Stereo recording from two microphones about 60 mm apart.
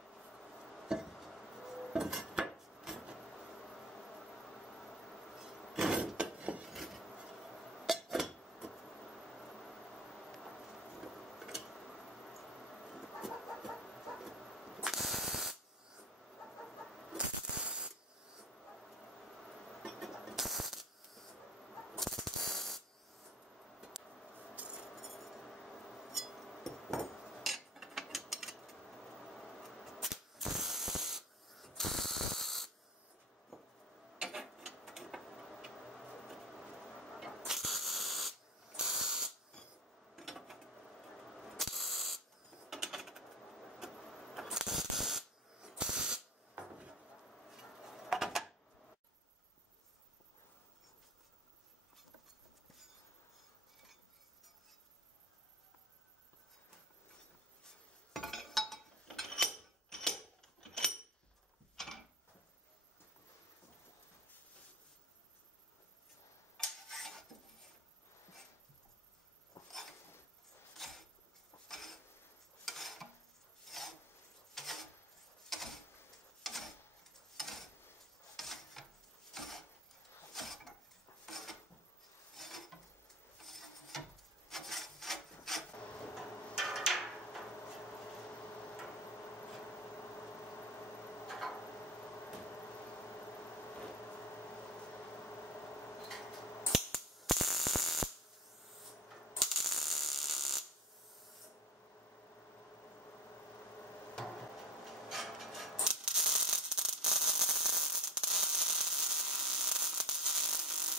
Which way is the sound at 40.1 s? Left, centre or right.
Centre.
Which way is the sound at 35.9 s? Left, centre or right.
Centre.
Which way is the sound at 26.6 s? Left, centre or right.
Centre.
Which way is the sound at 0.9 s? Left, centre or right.
Centre.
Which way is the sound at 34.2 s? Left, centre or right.
Centre.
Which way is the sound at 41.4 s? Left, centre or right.
Centre.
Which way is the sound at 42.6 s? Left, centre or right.
Centre.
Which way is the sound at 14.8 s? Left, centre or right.
Centre.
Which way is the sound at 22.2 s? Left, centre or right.
Centre.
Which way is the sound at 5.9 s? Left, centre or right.
Centre.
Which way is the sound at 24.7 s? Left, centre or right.
Centre.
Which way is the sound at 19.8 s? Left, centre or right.
Centre.